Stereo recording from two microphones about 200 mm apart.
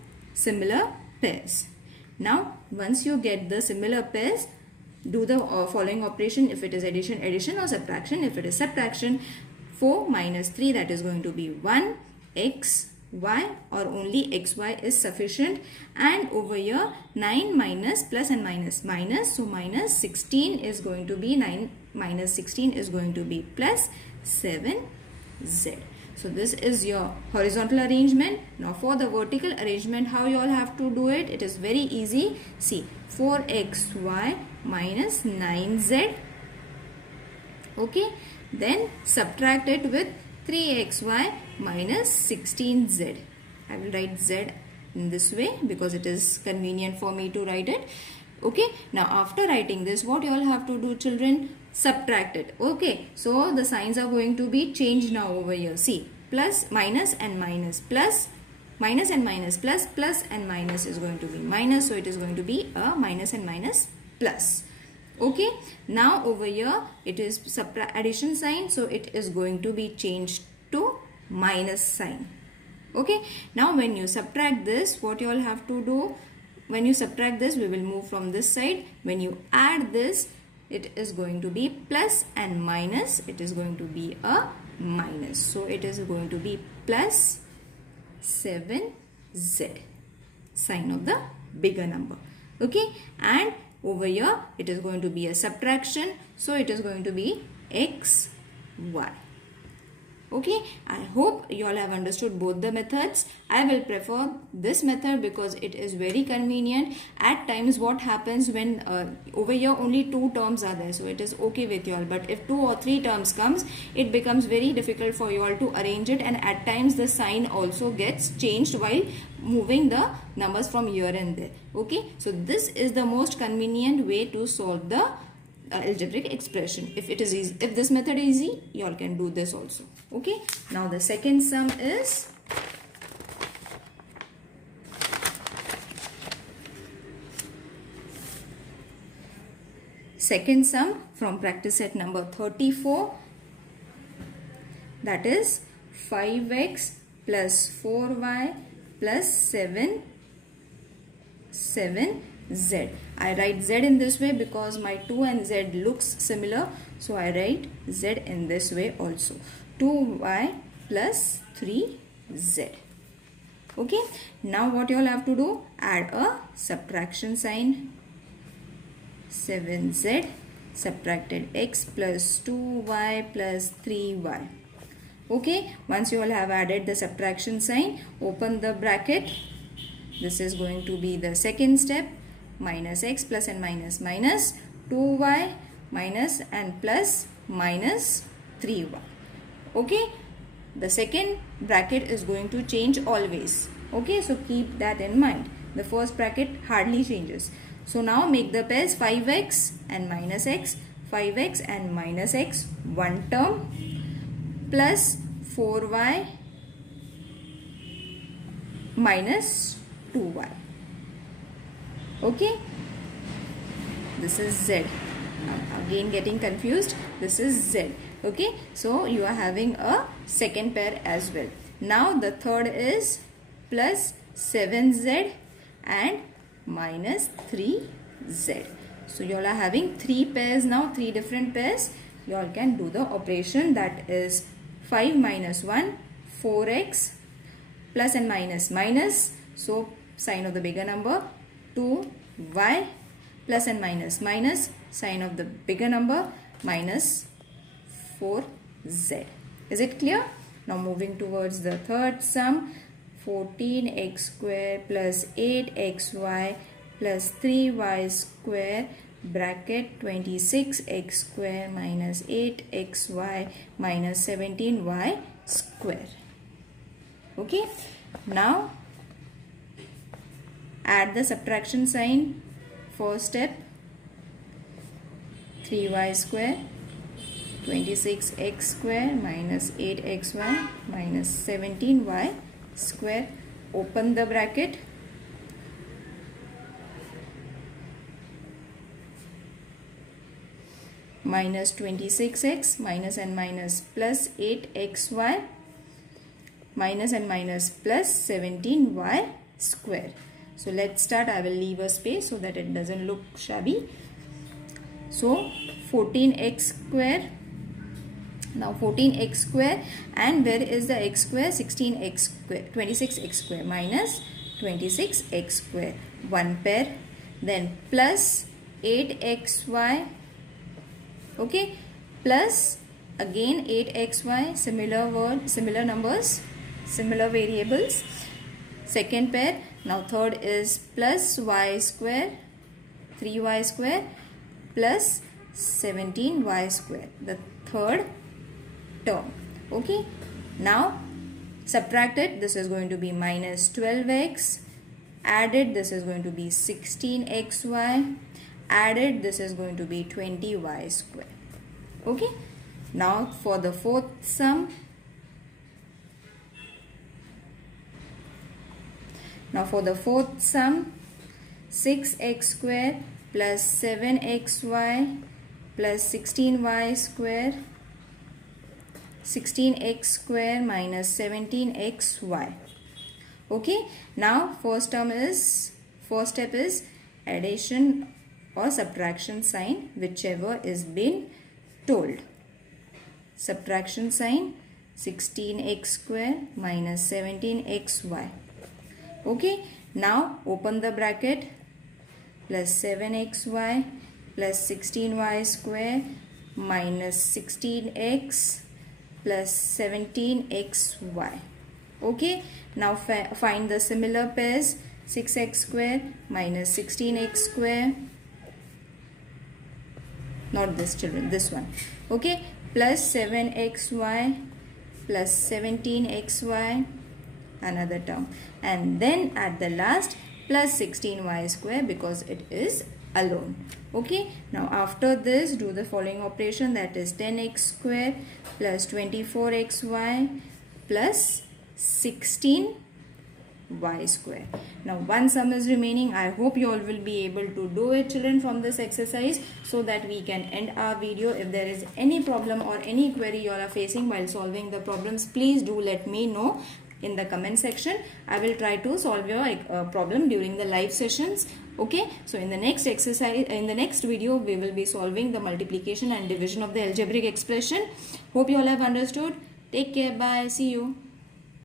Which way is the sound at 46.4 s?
35° right (ahead or behind).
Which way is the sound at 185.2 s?
45° right (ahead or behind).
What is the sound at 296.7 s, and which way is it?
A woman's voice, 40° right (ahead or behind).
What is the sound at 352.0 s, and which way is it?
A woman's voice, 35° right (ahead or behind).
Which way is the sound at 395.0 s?
45° right (ahead or behind).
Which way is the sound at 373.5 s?
40° right (ahead or behind).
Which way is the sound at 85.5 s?
35° right (ahead or behind).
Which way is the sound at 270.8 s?
45° right (ahead or behind).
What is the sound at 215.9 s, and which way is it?
A woman's voice, 40° right (ahead or behind).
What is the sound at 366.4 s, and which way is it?
A woman's voice, 45° right (ahead or behind).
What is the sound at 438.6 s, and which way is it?
A woman's voice, 40° right (ahead or behind).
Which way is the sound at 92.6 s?
40° right (ahead or behind).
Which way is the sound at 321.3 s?
40° right (ahead or behind).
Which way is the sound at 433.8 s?
40° right (ahead or behind).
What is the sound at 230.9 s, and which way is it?
A woman's voice, 40° right (ahead or behind).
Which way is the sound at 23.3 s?
40° right (ahead or behind).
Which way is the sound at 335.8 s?
40° right (ahead or behind).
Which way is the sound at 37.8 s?
45° right (ahead or behind).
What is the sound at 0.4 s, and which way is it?
A woman's voice, 40° right (ahead or behind).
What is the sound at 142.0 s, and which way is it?
A woman's voice, 35° right (ahead or behind).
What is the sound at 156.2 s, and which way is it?
A woman's voice, 45° right (ahead or behind).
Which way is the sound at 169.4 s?
45° right (ahead or behind).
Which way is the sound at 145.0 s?
45° right (ahead or behind).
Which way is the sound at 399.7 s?
45° right (ahead or behind).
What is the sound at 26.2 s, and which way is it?
A woman's voice, 35° right (ahead or behind).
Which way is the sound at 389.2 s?
45° right (ahead or behind).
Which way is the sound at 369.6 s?
40° right (ahead or behind).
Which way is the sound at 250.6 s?
40° right (ahead or behind).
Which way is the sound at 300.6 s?
45° right (ahead or behind).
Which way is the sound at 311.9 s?
40° right (ahead or behind).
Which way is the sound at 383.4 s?
45° right (ahead or behind).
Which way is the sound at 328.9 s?
40° right (ahead or behind).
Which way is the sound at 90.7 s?
40° right (ahead or behind).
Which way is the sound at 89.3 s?
90° right.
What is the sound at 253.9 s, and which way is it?
A woman's voice, 45° right (ahead or behind).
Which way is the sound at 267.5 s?
30° right (ahead or behind).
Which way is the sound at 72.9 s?
40° right (ahead or behind).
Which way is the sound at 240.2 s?
45° right (ahead or behind).